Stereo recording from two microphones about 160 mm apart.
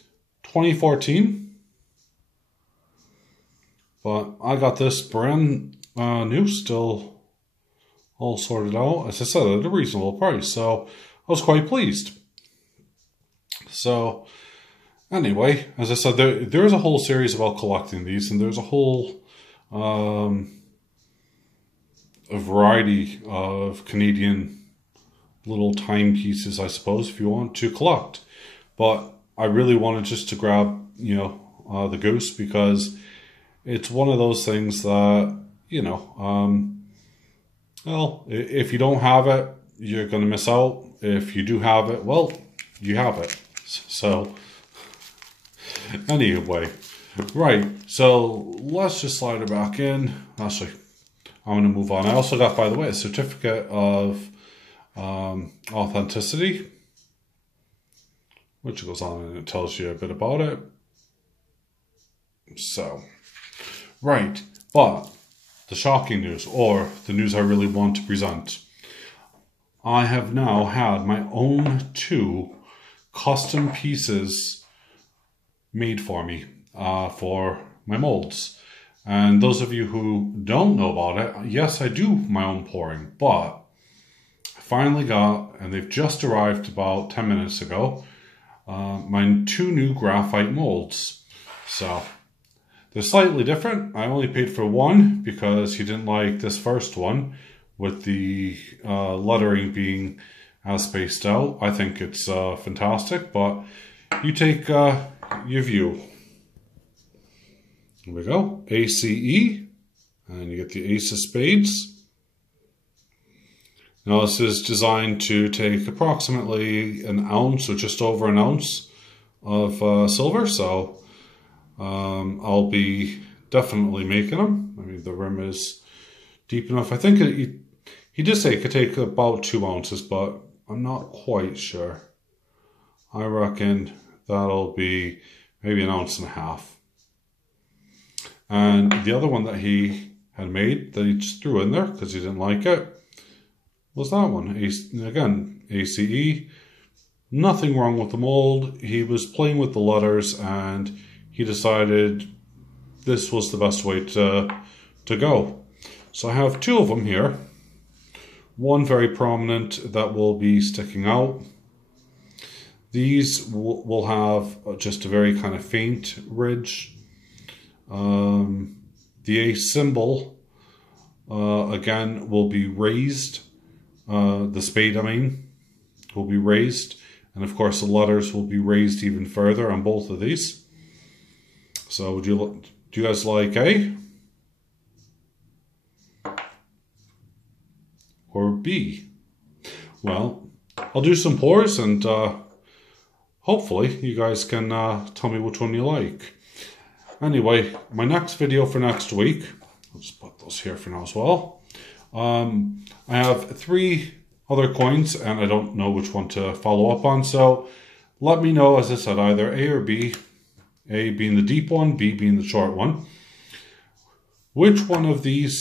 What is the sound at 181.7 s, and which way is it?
Speech, centre (ahead or behind).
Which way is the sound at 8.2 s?
Centre (ahead or behind).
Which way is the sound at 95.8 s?
5° left (ahead or behind).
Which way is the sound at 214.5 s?
Centre (ahead or behind).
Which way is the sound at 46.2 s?
Centre (ahead or behind).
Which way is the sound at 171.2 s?
Centre (ahead or behind).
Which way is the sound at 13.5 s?
Centre (ahead or behind).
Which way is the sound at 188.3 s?
Centre (ahead or behind).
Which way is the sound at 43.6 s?
Centre (ahead or behind).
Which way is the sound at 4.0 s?
Centre (ahead or behind).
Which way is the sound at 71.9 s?
5° left (ahead or behind).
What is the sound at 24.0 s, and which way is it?
Speech, centre (ahead or behind).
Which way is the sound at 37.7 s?
Centre (ahead or behind).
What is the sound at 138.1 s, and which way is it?
Speech, centre (ahead or behind).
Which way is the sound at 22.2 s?
Centre (ahead or behind).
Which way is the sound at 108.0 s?
Centre (ahead or behind).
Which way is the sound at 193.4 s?
Centre (ahead or behind).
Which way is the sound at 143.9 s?
Centre (ahead or behind).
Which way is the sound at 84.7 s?
5° left (ahead or behind).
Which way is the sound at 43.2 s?
15° left (ahead or behind).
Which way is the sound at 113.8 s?
Centre (ahead or behind).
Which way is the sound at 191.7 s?
Centre (ahead or behind).